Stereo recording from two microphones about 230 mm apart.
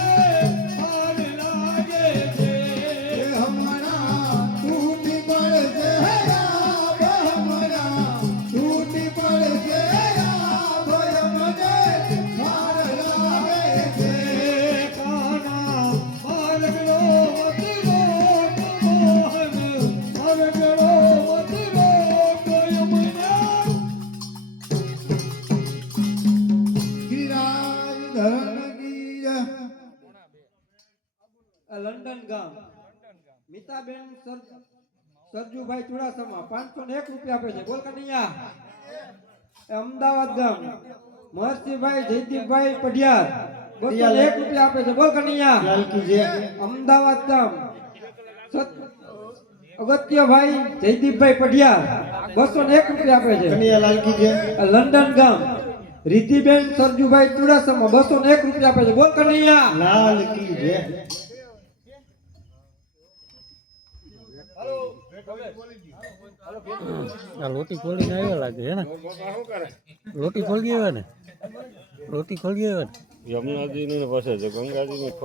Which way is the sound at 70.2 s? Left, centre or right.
Centre.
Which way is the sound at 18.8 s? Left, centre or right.
Left.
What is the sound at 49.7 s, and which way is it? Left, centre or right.
A man's voice, left.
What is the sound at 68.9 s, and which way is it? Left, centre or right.
Speech, right.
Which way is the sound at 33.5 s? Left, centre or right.
Left.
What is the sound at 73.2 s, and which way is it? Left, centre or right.
Speech, right.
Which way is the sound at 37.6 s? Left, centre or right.
Left.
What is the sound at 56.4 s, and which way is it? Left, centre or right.
A man's voice, left.